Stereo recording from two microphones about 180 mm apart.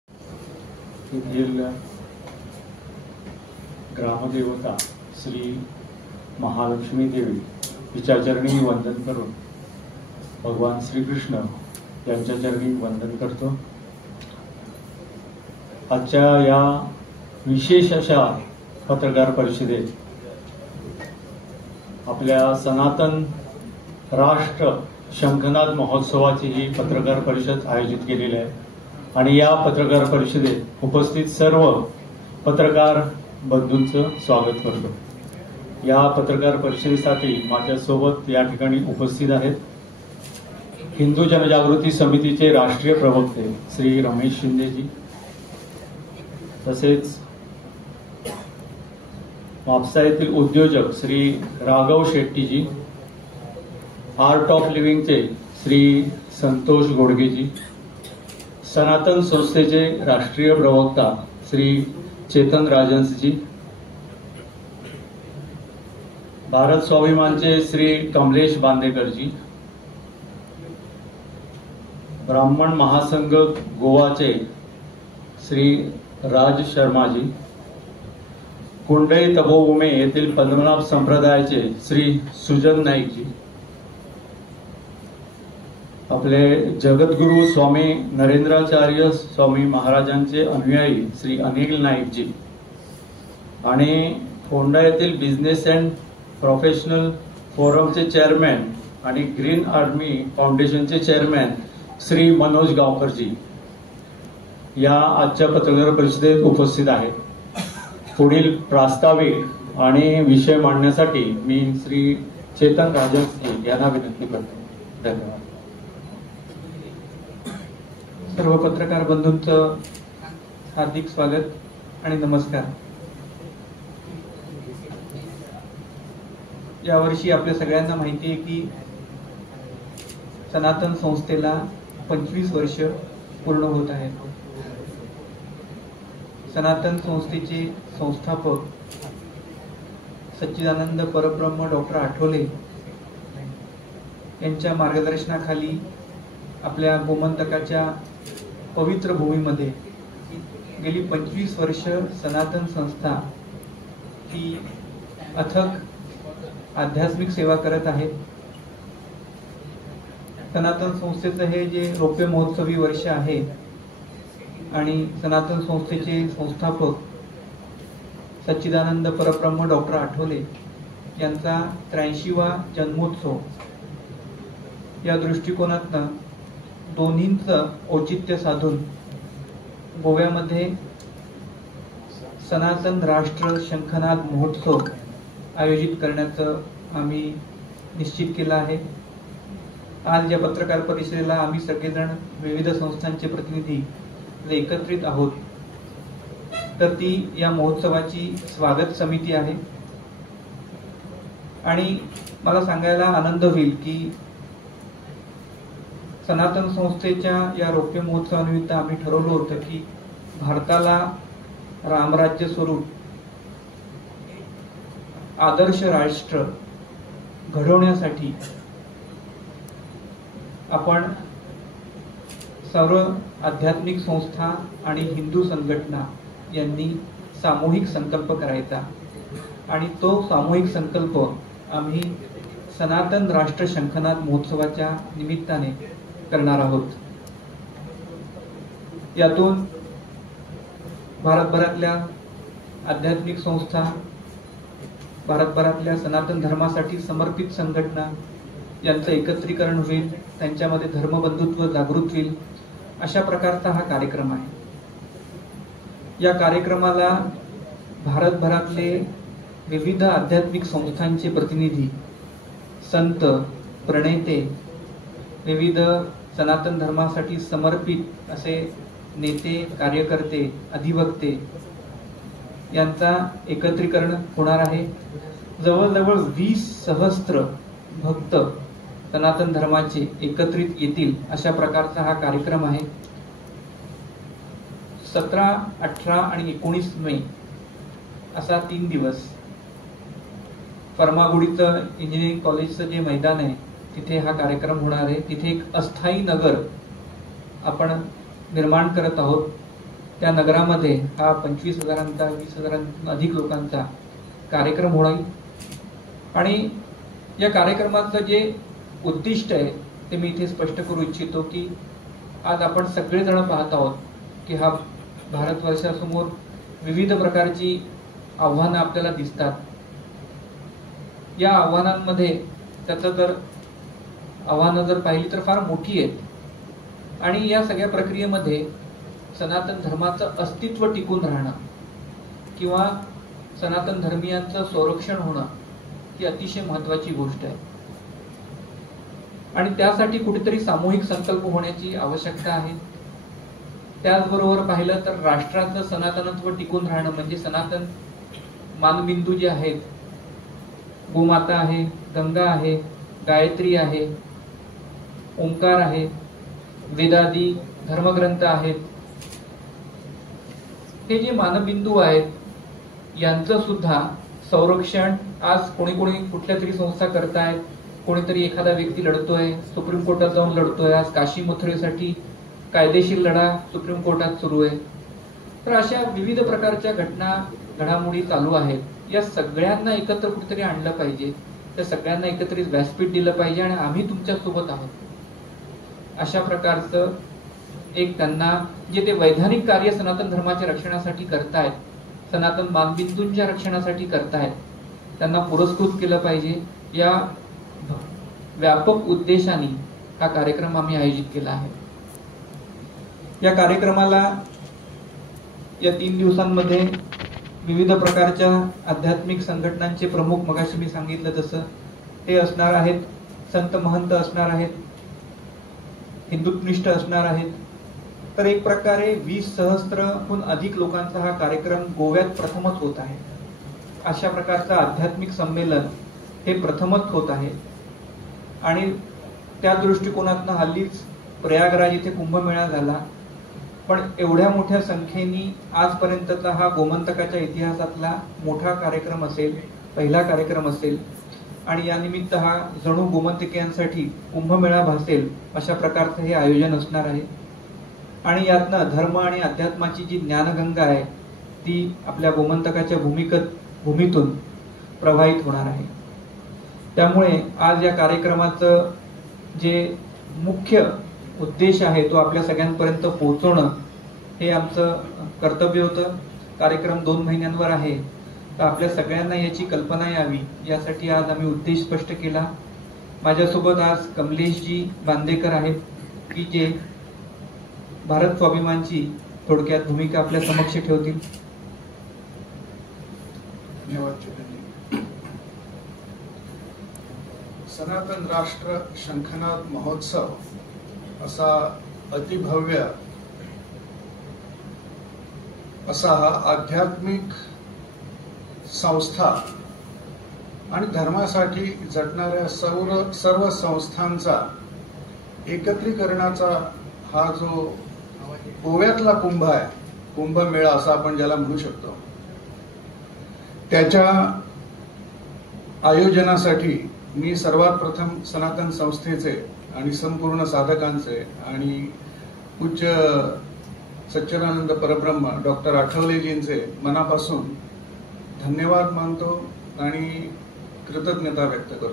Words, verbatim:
येथील ग्रामदेवता श्री महालक्ष्मी देवी हिच्या चरणी वंदन करून भगवान श्रीकृष्ण यांच्या चरणी वंदन करतो। आजच्या या विशेष अशा पत्रकार परिषदेत आपल्या सनातन राष्ट्र शंखनाद महोत्सवाची ही पत्रकार परिषद आयोजित केलेली आहे आणि या पत्रकार परिषदेत उपस्थित सर्व पत्रकार बंधूंचं स्वागत करतो। या पत्रकार परिषदेसाठी माझ्यासोबत या ठिकाणी उपस्थित आहेत हिंदू जनजागृती समितीचे राष्ट्रीय प्रवक्ते श्री रमेश शिंदेजी, तसेच म्हापसा येथील उद्योजक श्री राघव शेट्टीजी, आर्ट ऑफ लिव्हिंगचे श्री संतोष गोडगेजी, सनातन संस्थेचे राष्ट्रीय प्रवक्ता श्री चेतन राजन्सजी, भारत स्वाभिमानचे श्री कमलेश बांदेकरजी, ब्राह्मण महासंघ गोवाचे श्री राज शर्माजी, कुंडई तपोभूमी येथील पद्मनाभ संप्रदायाचे श्री सुजन नाईकजी, आपले जगद्गुरु स्वामी नरेंद्राचार्य स्वामी महाराजांचे अनुयायी श्री अनिल नाईकजी आणि फोंडा येथील बिझनेस अँड प्रोफेशनल फोरमचे चेअरमॅन आणि ग्रीन आर्मी फाउंडेशनचे चेअरमॅन श्री मनोज गावकरजी या आजच्या पत्रकार परिषदेत उपस्थित आहेत। पुढील प्रास्ताविक आणि विषय मांडण्यासाठी मी श्री चेतन राजन्स यांना विनंती करतो। धन्यवाद। सर्व पत्रकार बंधूंचं हार्दिक स्वागत आणि नमस्कार। यावर्षी आपल्या सगळ्यांना माहिती आहे की सनातन संस्थेला पंचवीस वर्ष पूर्ण होत आहेत। सनातन संस्थेचे संस्थापक सच्चिदानंद परब्रह्म डॉक्टर आठवले यांच्या मार्गदर्शनाखाली आपल्या गोमंतकाच्या पवित्र भूमीमध्ये गेली पंचवीस वर्ष सनातन संस्था ही अथक आध्यात्मिक सेवा करत आहे। सनातन संस्थेचं हे जे रौप्य महोत्सवी वर्ष आहे आणि सनातन संस्थेचे संस्थापक सच्चिदानंद परब्रह्म डॉक्टर आठवले यांचा त्र्याऐंशीवा जन्मोत्सव या दृष्टिकोनातनं दोन्हींचं औचित्य साधून गोव्यामध्ये सनातन राष्ट्र शंखनाद महोत्सव आयोजित करण्याचं आम्ही निश्चित केलं आहे। आज या पत्रकार परिषदेला आम्ही सगळेजण विविध संस्थांचे प्रतिनिधी एकत्रित आहोत, तर ती या महोत्सवाची स्वागत समिती आहे आणि मला सांगायला आनंद होईल की सनातन संस्थेच्या या रौप्य महोत्सवानिमित्त आम्ही ठरवलं होतं की भारताला रामराज्य स्वरूप आदर्श राष्ट्र घडवण्यासाठी आपण सर्व आध्यात्मिक संस्था आणि हिंदू संघटना यांनी सामूहिक संकल्प करायचा आणि तो सामूहिक संकल्प आम्ही सनातन राष्ट्र शंखनाद महोत्सवाच्या निमित्ताने करणार आहोत। यातून भारतभरातल्या आध्यात्मिक संस्था, भारतभरातल्या सनातन धर्मासाठी समर्पित संघटना यांचं एकत्रीकरण होईल, त्यांच्यामध्ये धर्मबंधुत्व जागृत होईल, अशा प्रकारचा हा कार्यक्रम आहे। या कार्यक्रमाला भारतभरातले विविध आध्यात्मिक संस्थांचे प्रतिनिधी, संत, प्रणेते, विविध सनातन धर्मासाठी समर्पित असे नेते, कार्यकर्ते, अधिवक्ते यांचा एकत्रीकरण होणार आहे। जवळजवळ वीस सहस्त्र भक्त सनातन धर्माचे एकत्रित येतील अशा प्रकारचा हा कार्यक्रम आहे। सतरा अठरा आणि एकोणीस मे असा तीन दिवस फर्मागुडीचं इंजिनिअरिंग कॉलेजचं जे मैदान आहे तिथे हा कार्यक्रम होणार आहे. तिथे एक अस्थायी नगर आपण निर्माण करत आहोत. त्या नगरामध्ये हा पंचवीस हजारांचा वीस हजारांहून अधिक लोकांचा कार्यक्रम होणार आणि या कार्यक्रमाचं जे उद्दिष्ट आहे ते मी इथे स्पष्ट करू इच्छितो की आज आपण सगळेजण पाहत आहोत की हा भारतवर्षासमोर विविध प्रकारची आव्हानं आपल्याला दिसतात. या आव्हानांमध्ये त्याचं जर आव्हानं जर पाहिली तर फार मोठी आहेत आणि या सगळ्या प्रक्रियेमध्ये सनातन धर्माचं अस्तित्व टिकून राहणं किंवा सनातन धर्मीयांचं संरक्षण होणं ही अतिशय महत्त्वाची गोष्ट आहे आणि त्यासाठी कुठेतरी सामूहिक संकल्प होण्याची आवश्यकता आहे. त्याचबरोबर पाहिलं तर राष्ट्राचं सनातनत्व टिकून राहणं म्हणजे सनातन मानबिंदू जे आहेत, गोमाता आहे, गंगा आहे, गायत्री आहे, ओंकार आहे, वेदादी धर्मग्रंथ आहेत, हे जे मानबिंदू आहेत यांचं सुद्धा संरक्षण आज कोणी कोणी कुठल्या तरी संस्था करतायत. कोणीतरी एखादा व्यक्ती लढतोय, सुप्रीम कोर्टात जाऊन लढतोय. आज काशी मथुरेसाठी कायदेशीर लढा सुप्रीम कोर्टात सुरू आहे. तर अशा विविध प्रकारच्या घटना घडामोडी चालू आहेत. या सगळ्यांना एकत्र कुठेतरी आणलं पाहिजे, त्या सगळ्यांना एकत्रित व्यासपीठ दिलं पाहिजे आणि आम्ही तुमच्या सोबत आहोत अशा प्रकारचं एक त्यांना जे ते वैधानिक कार्य सनातन धर्माच्या रक्षणासाठी करतायत, सनातन मानबिंदूंच्या रक्षणासाठी करतायत, त्यांना पुरस्कृत केलं पाहिजे. या व्यापक उद्देशाने हा कार्यक्रम आम्ही आयोजित केला आहे. या कार्यक्रमाला या तीन दिवसांमध्ये विविध प्रकारच्या आध्यात्मिक संघटनांचे प्रमुख, मगाशी मी सांगितलं तसं, ते असणार आहेत. संत महंत असणार आहेत, हिंदुत्वनिष्ठ असणार आहेत. तर एक प्रकारे वीस सहस्त्रहून अधिक लोकांचा हा कार्यक्रम गोव्यात प्रथमच होत आहे. अशा प्रकारचं आध्यात्मिक संमेलन हे प्रथमच होत आहे आणि त्या दृष्टिकोनातनं हल्लीच प्रयागराज इथे कुंभमेळा झाला, पण एवढ्या मोठ्या संख्येने आजपर्यंतचा हा गोमंतकाच्या इतिहासातला मोठा कार्यक्रम असेल, पहिला कार्यक्रम असेल आणि या निमित्त हा जणू गोमंतकीयांसाठी कुंभमेळा भासेल अशा प्रकारचं हे आयोजन असणार आहे. आणि यातनं धर्म आणि अध्यात्माची जी ज्ञानगंगा आहे ती आपल्या गोमंतकाच्या भूमिकत भूमीतून प्रवाहित होणार आहे. त्यामुळे आज या कार्यक्रमाचं जे मुख्य उद्देश आहे तो आपल्या सगळ्यांपर्यंत पोहोचवणं हे आमचं कर्तव्य होतं. कार्यक्रम दोन महिन्यांवर आहे, तर आपल्या सगळ्यांना याची कल्पना यावी यासाठी आज आम्ही उद्देश स्पष्ट केला. माझ्यासोबत आज कमलेशजी बांदेकर आहेत की जे भारत स्वाभिमानची थोडक्यात भूमिका आपल्या समक्ष ठेवतील. धन्यवाद. सनातन राष्ट्र शंखनाद महोत्सव असा अतिभव्य असा हा आध्यात्मिक संस्था आणि धर्मासाठी झटणाऱ्या सर्व सर्व संस्थांचा एकत्रीकरणाचा हा जो गोव्यातला कुंभ आहे, कुंभमेळा असं आपण ज्याला म्हणू शकतो, त्याच्या आयोजनासाठी मी सर्वात प्रथम सनातन संस्थेचे आणि संपूर्ण साधकांचे आणि पूज्य सच्चिदानंद परब्रह्म डॉक्टर आठवलेजींचे मनापासून धन्यवाद मानतो आणि कृतज्ञता व्यक्त करतो.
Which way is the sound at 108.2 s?
55° left (ahead or behind).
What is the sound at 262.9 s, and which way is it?
A man's voice, 60° left (ahead or behind).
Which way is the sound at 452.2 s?
55° left (ahead or behind).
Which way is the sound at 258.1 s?
60° left (ahead or behind).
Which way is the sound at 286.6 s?
60° left (ahead or behind).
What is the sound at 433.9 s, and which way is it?
Speech, 55° left (ahead or behind).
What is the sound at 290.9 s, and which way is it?
A man's voice, 60° left (ahead or behind).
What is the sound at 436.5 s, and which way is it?
Speech, 55° left (ahead or behind).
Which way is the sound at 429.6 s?
55° left (ahead or behind).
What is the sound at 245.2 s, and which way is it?
Speech, 60° left (ahead or behind).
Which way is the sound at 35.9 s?
45° left (ahead or behind).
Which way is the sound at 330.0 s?
60° left (ahead or behind).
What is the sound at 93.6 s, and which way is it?
A man's voice, 65° left (ahead or behind).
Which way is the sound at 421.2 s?
55° left (ahead or behind).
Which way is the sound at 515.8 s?
60° left (ahead or behind).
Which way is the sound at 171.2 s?
60° left (ahead or behind).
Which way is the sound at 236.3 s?
60° left (ahead or behind).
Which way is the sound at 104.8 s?
65° left (ahead or behind).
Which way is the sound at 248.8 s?
60° left (ahead or behind).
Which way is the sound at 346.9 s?
55° left (ahead or behind).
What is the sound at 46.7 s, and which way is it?
Speech, 50° left (ahead or behind).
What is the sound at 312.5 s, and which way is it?
Speech, 60° left (ahead or behind).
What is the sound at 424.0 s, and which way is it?
Speech, 55° left (ahead or behind).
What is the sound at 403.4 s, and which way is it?
Speech, 55° left (ahead or behind).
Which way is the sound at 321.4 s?
60° left (ahead or behind).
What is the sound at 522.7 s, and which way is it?
A man's voice, 60° left (ahead or behind).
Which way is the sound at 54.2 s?
50° left (ahead or behind).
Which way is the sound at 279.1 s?
60° left (ahead or behind).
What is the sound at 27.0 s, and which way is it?
Speech, 45° left (ahead or behind).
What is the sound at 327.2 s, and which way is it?
A man's voice, 60° left (ahead or behind).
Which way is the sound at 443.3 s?
60° left (ahead or behind).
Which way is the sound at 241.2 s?
60° left (ahead or behind).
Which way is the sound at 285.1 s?
55° left (ahead or behind).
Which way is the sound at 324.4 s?
60° left (ahead or behind).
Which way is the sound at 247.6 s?
60° left (ahead or behind).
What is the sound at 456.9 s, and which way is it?
A man's voice, 55° left (ahead or behind).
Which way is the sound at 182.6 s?
60° left (ahead or behind).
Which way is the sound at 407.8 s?
60° left (ahead or behind).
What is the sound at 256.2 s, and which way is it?
A man's voice, 60° left (ahead or behind).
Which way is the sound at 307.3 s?
60° left (ahead or behind).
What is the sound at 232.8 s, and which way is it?
Speech, 60° left (ahead or behind).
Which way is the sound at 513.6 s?
60° left (ahead or behind).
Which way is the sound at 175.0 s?
60° left (ahead or behind).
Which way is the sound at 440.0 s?
50° left (ahead or behind).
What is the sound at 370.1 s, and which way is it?
Speech, 55° left (ahead or behind).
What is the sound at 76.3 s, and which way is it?
A man's voice, 65° left (ahead or behind).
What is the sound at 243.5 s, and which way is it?
Speech, 55° left (ahead or behind).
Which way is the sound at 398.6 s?
60° left (ahead or behind).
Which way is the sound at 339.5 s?
55° left (ahead or behind).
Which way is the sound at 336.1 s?
60° left (ahead or behind).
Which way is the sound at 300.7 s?
60° left (ahead or behind).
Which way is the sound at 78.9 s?
65° left (ahead or behind).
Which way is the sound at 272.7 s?
60° left (ahead or behind).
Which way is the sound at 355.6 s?
60° left (ahead or behind).